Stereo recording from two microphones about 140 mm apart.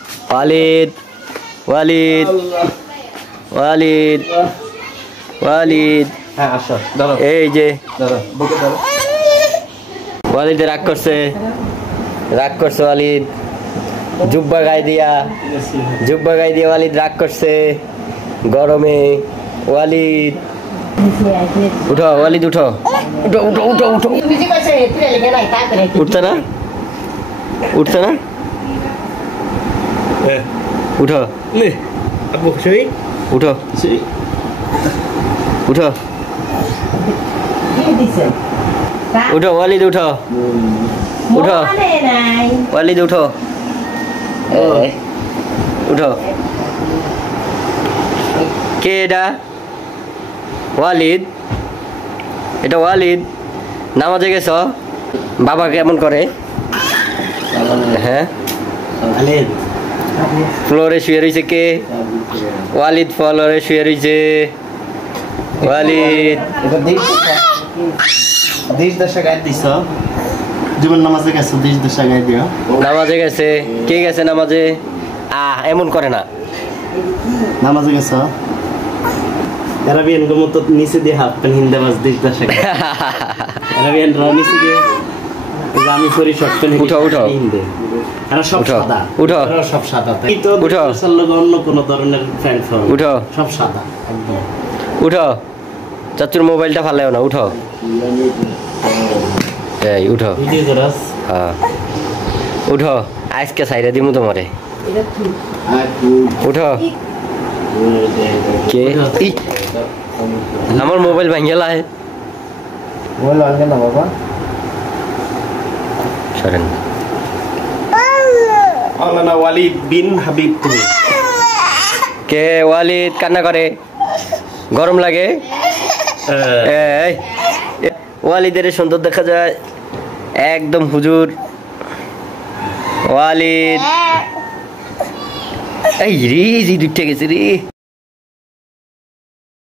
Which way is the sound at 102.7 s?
5° right (ahead or behind).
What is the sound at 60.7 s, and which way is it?
Speech, centre (ahead or behind).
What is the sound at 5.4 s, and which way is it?
Speech, centre (ahead or behind).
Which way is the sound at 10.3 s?
5° right (ahead or behind).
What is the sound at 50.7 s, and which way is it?
Speech, 5° left (ahead or behind).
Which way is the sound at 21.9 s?
5° right (ahead or behind).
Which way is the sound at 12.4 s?
20° right (ahead or behind).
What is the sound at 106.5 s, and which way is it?
Speech, 5° right (ahead or behind).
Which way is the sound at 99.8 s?
5° right (ahead or behind).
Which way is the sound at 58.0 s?
Centre (ahead or behind).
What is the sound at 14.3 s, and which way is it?
Speech, 25° right (ahead or behind).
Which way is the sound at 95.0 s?
5° right (ahead or behind).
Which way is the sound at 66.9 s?
25° left (ahead or behind).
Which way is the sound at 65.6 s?
5° right (ahead or behind).